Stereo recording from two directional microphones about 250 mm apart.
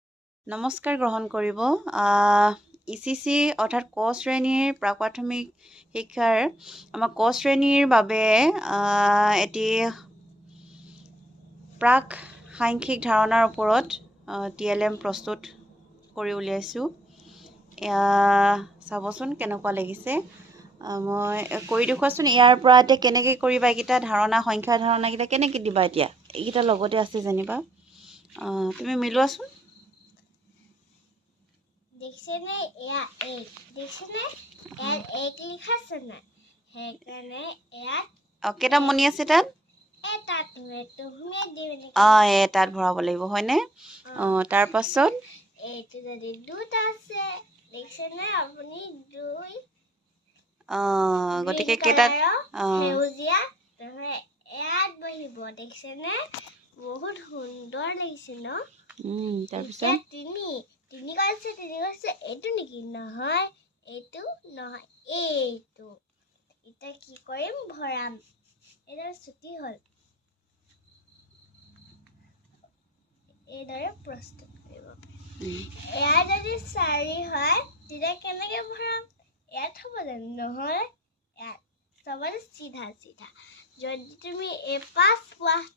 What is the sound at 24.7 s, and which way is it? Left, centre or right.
A woman's voice, right.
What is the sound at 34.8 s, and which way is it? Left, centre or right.
A child's voice, left.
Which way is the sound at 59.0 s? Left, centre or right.
Right.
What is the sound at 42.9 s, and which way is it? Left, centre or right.
Speech, centre.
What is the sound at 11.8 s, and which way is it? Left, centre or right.
A woman's voice, centre.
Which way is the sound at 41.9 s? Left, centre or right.
Centre.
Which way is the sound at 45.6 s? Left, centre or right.
Left.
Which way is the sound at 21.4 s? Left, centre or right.
Centre.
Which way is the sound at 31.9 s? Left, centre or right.
Left.